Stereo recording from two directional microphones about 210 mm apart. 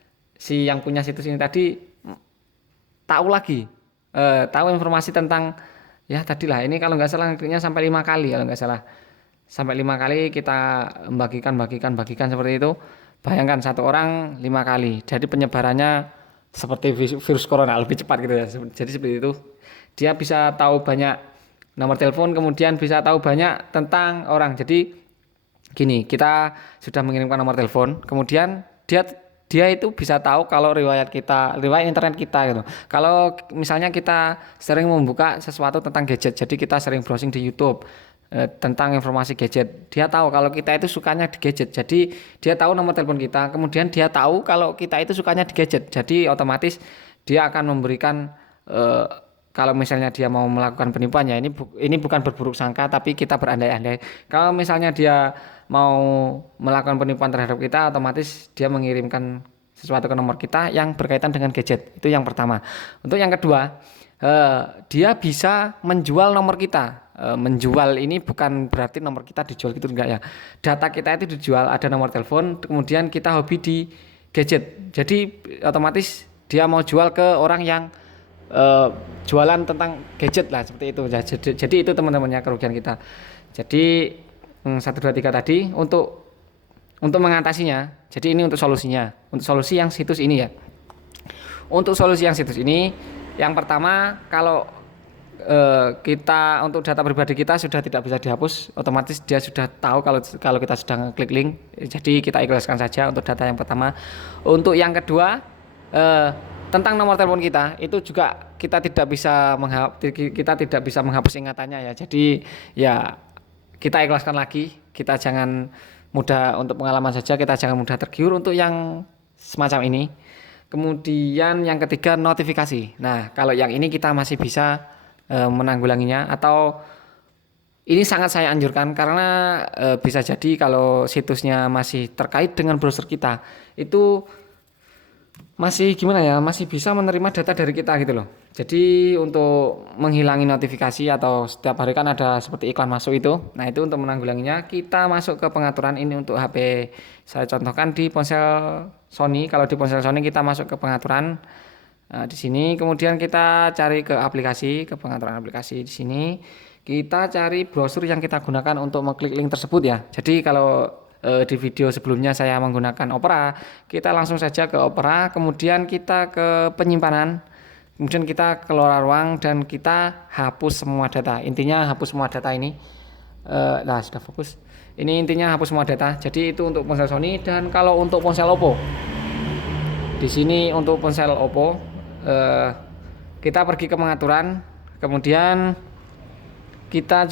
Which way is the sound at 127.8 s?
50° left (ahead or behind).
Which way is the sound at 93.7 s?
50° left (ahead or behind).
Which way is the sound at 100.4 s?
30° left (ahead or behind).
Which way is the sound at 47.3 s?
50° left (ahead or behind).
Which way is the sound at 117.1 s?
25° left (ahead or behind).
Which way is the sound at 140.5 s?
40° left (ahead or behind).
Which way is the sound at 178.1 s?
25° left (ahead or behind).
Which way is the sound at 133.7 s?
50° left (ahead or behind).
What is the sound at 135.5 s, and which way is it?
A woman's voice, 30° left (ahead or behind).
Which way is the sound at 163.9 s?
40° left (ahead or behind).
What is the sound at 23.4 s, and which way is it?
Speech, 50° left (ahead or behind).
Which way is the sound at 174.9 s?
40° left (ahead or behind).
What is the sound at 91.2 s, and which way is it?
Speech, 35° left (ahead or behind).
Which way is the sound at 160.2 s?
45° left (ahead or behind).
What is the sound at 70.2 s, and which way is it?
Speech, 45° left (ahead or behind).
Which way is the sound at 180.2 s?
25° left (ahead or behind).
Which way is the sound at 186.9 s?
45° left (ahead or behind).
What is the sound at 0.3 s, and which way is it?
Speech, 50° left (ahead or behind).